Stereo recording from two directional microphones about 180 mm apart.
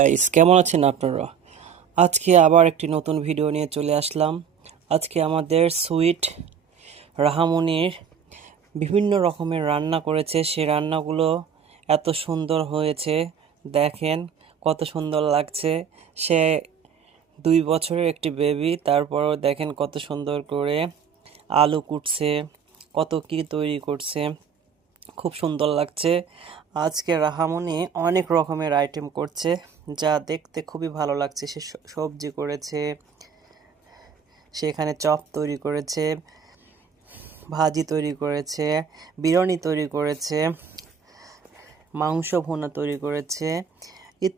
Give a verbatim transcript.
Guys কেমন আছেন আপনারা? আজকে আবার একটি নতুন ভিডিও নিয়ে চলে আসলাম। আজকে আমাদের সুইট রাহামনির বিভিন্ন রকমের রান্না করেছে, সেই রান্নাগুলো এত সুন্দর হয়েছে, দেখেন কত সুন্দর লাগছে। সে দুই বছরের একটি বেবি, তারপরও দেখেন কত সুন্দর করে আলু কুটছে, কত কি তৈরি করছে, খুব সুন্দর লাগছে। আজকে রাহামনি অনেক রকমের আইটেম করছে, যা দেখতে খুবই ভালো লাগছে। সে সবজি করেছে, সেখানে চপ তৈরি করেছে, ভাজি তৈরি করেছে, বিরিয়ানি তৈরি করেছে, মাংস ভুনা তৈরি করেছে,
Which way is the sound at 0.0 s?
45° right (ahead or behind).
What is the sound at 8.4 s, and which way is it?
Speech, 40° right (ahead or behind).